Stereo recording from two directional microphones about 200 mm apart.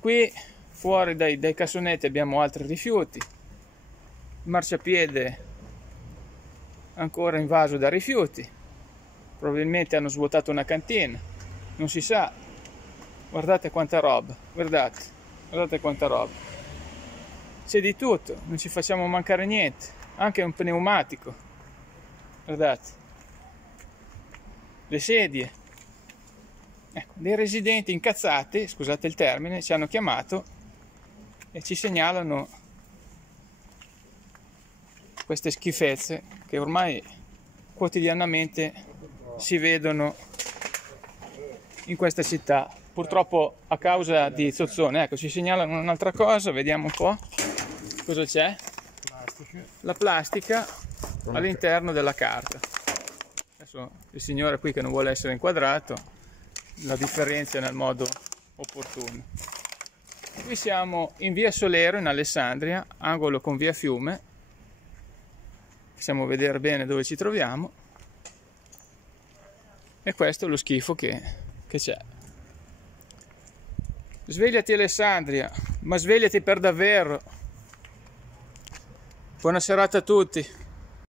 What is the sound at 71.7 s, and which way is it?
Speech, 25° left (ahead or behind).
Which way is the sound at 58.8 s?
25° left (ahead or behind).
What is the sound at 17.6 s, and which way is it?
Speech, 10° left (ahead or behind).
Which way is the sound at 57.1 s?
15° left (ahead or behind).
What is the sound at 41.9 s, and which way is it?
Speech, 5° left (ahead or behind).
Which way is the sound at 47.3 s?
55° left (ahead or behind).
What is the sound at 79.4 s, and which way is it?
Speech, centre (ahead or behind).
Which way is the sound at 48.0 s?
25° left (ahead or behind).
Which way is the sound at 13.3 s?
10° left (ahead or behind).